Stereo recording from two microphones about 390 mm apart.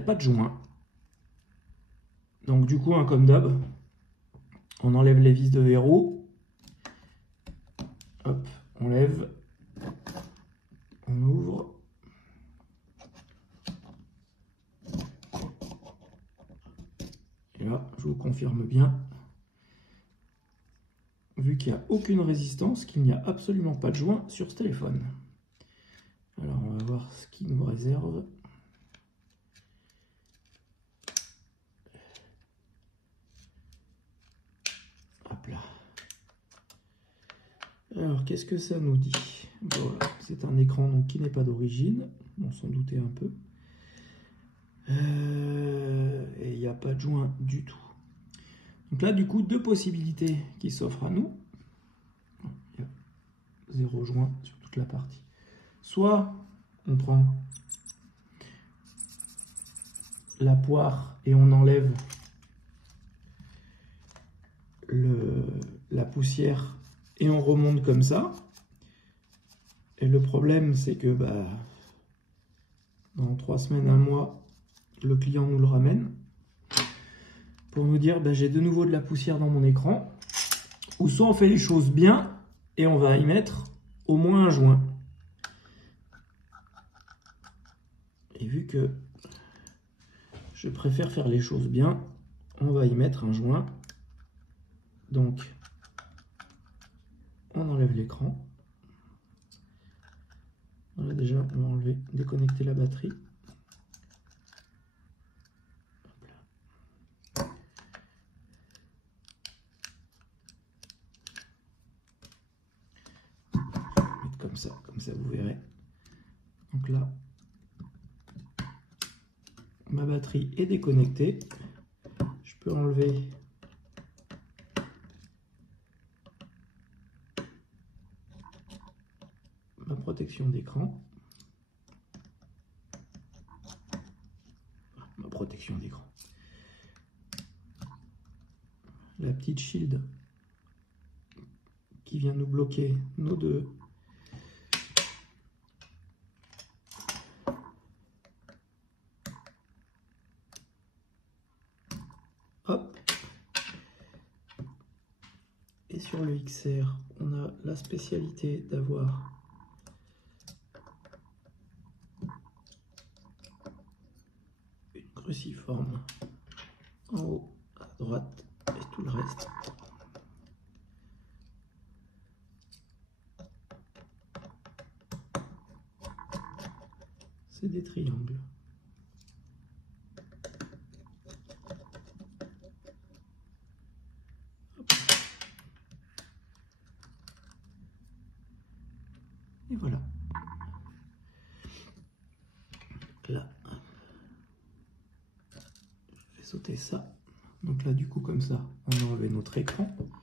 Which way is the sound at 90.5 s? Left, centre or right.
Centre.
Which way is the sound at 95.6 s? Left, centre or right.
Centre.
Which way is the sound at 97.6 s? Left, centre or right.
Centre.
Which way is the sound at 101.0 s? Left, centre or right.
Centre.